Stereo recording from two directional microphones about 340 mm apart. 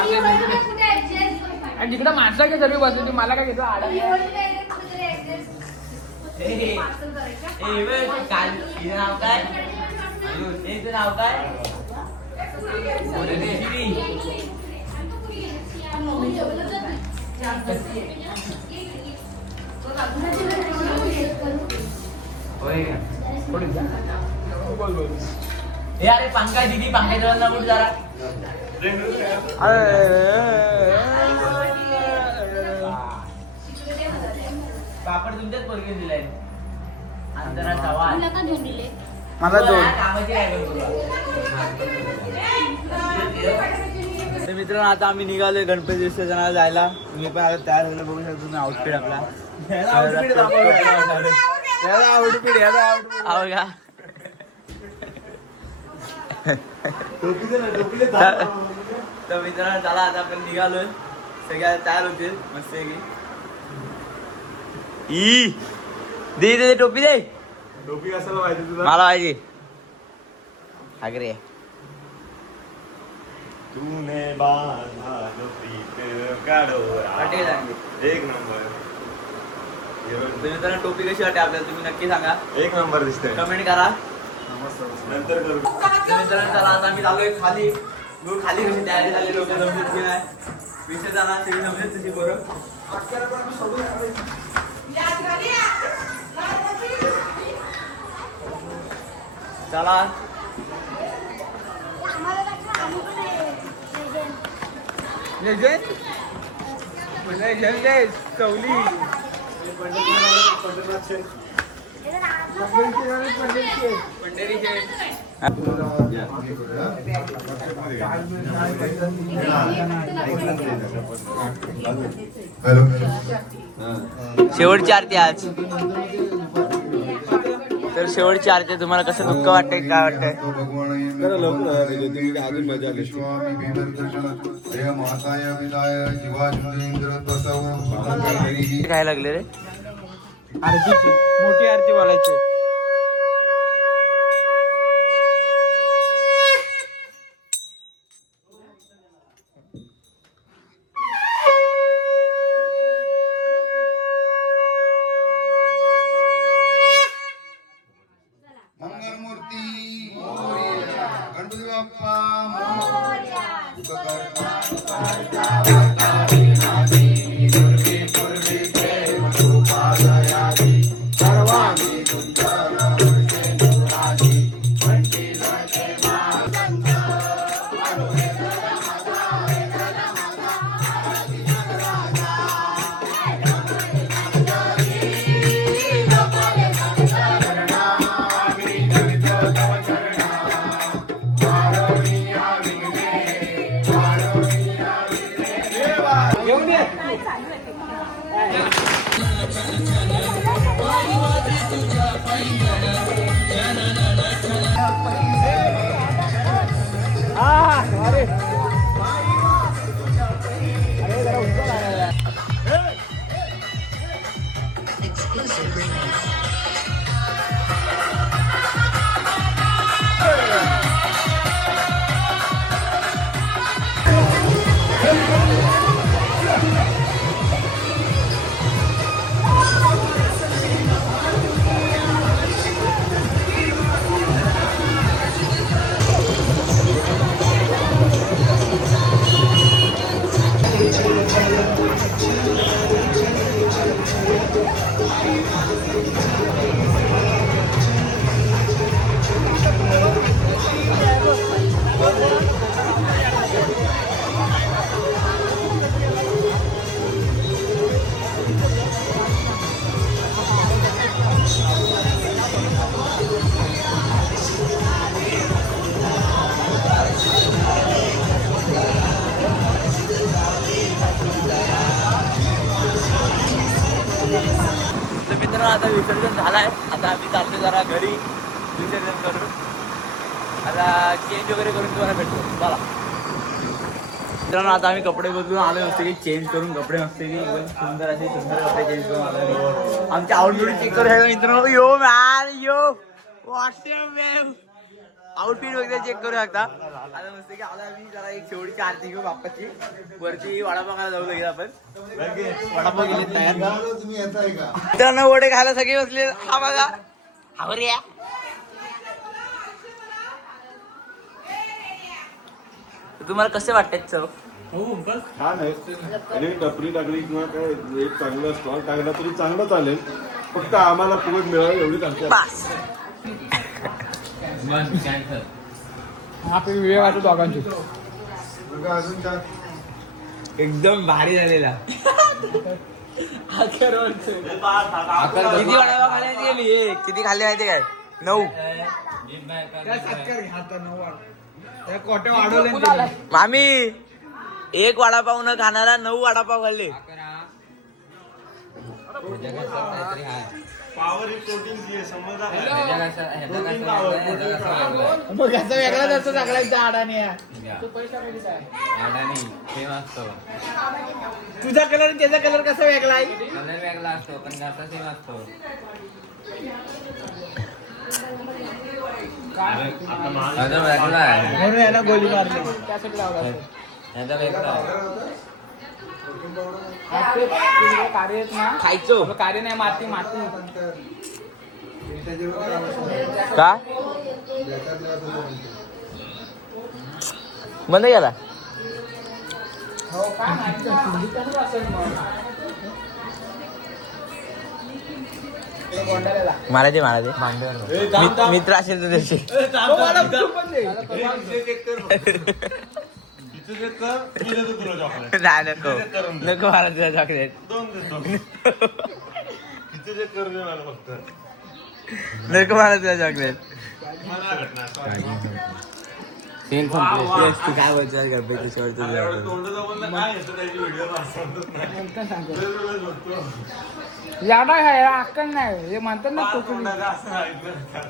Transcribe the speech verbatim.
आणि तिकडे माणसा काय सर्व बसली मला काय घेतलं आडा नाव काय नाव काय अरे पंकज दीदी पंकज ना कुठे जरा पापड तुमच्याच पोरगी दिलाय अंतरा सवाल मला दोन कामाची काय मित्रांनो आता आम्ही निघालोय गणपती विसर्जनाला जायला. मी पण आता तयार झालो बघू शकतो तुम्ही आउटफिट आपला आउटफिट तर मित्रांनो चला आता आपण निघालोय सगळ्या तयार होतील मस्त ई दे दे टोपी दे टोपी कशाला पाहिजे तुला मला पाहिजे आग्रे तूने बांधा जो प्रीत काढो वाटेल एक नंबर. मित्रांनो टोपी कशी वाटते आपल्याला तुम्ही नक्की सांगा. एक नंबर दिसते कमेंट करा नंतर करू. मित्रांनो चला आता आम्ही चाललोय खाली खाली कशी तयारी झाली लोक जमलीत की नाही विषय जाणार सगळी जमलीत तशी बरं चला लेजेंड लेजेंड चवली पंढरी शेवटची आरती आज तर शेवटची आरती तुम्हाला कसं दुःख वाटतंय काय वाटतंय अजून मजा आली काय लागले रे आरतीची मोठी आरती बोलायची Exclusive remix. आता विसर्जन झालाय. आता आम्ही चालतो जरा घरी विसर्जन करून. आता चेंज वगैरे करून तुम्हाला भेटतो. चला मित्रांनो, आता आम्ही कपडे बदलून आलो नसते की चेंज करून कपडे नसते की एकदम सुंदर असे सुंदर कपडे चेंज करून आलो. आमच्या आउटफिट चेक करू मित्रांनो. यो मॅन यो आउटफिट वगैरे चेक करू शकता. आता मस्त की आता आम्ही जरा एक शेवटची आरती घेऊ बाप्पाची. वरती वडापाव खायला जाऊ लागेल आपण. वडापाव गेले तयार. मित्रांनो वडे खायला सगळे बसले. हा बघा हावऱ्या. तुम्हाला कसे वाटतात चव? छान आहे. टपरी टाकली किंवा काय एक चांगला स्टॉल टाकला तरी चांगलं चालेल. फक्त आम्हाला फुकट मिळालं एवढी टाकतात. आपण वेळ वाटतो दोघांची. एकदम भारी झालेला. किती वडापाव खाल्ले गेली? किती खाल्ले माहिती काय? नऊ. मामी एक वडापाव न खाणारा नऊ वडापाव खाल्ले. पावर ही प्रोटीन जी समजा प्रोटीन पावर मग याचा वेगळा जातो सगळ्यांचा. अडाणी आहे. पैसा किती आहे? अडाणी फेम असतो. तुझा कलर आणि त्याचा कलर कसा वेगळा आहे? कलर वेगळा असतो पण घासा सेम असतो. आता वेगळा आहे म्हणून याला गोली मारली. त्यासाठी लावला याचा वेगळा आहे. कार्य ना खायचो कार्य नाही. माती माती का बंद गेला? मला दे मला दे मित्र असेल तर त्याचे. नाही नको नको मला तुझा चॉकलेट नको मला तुझा चॉकलेट. काय विचार करतो याडा आहे अक्कल नाही हे म्हणतात ना.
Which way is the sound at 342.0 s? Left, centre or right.
Left.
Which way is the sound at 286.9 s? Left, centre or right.
Centre.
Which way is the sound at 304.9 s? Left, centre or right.
Centre.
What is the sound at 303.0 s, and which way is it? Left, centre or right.
A man's voice, centre.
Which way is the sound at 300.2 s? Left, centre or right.
Centre.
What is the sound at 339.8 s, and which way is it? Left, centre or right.
A man's voice, left.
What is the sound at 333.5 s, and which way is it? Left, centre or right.
A man's voice, centre.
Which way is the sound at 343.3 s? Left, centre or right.
Centre.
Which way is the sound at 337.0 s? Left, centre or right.
Centre.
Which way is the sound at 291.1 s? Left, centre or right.
Centre.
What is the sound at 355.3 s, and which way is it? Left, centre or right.
Speech, centre.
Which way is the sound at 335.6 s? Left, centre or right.
Centre.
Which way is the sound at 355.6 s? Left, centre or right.
Centre.